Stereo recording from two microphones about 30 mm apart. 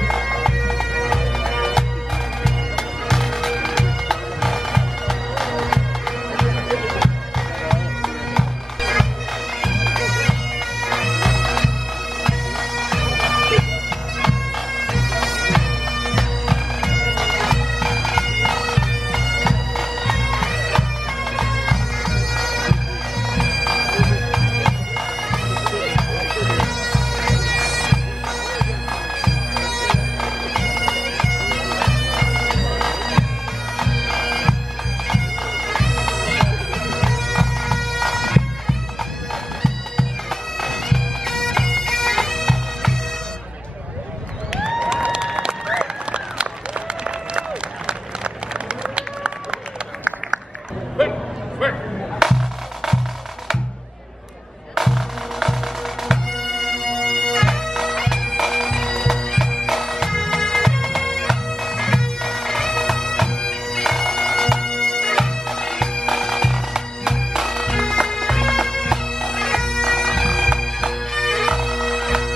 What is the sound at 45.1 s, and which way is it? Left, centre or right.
Run, right.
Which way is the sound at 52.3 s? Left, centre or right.
Centre.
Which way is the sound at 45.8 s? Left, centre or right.
Right.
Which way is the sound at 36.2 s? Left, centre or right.
Centre.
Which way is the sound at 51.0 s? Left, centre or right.
Centre.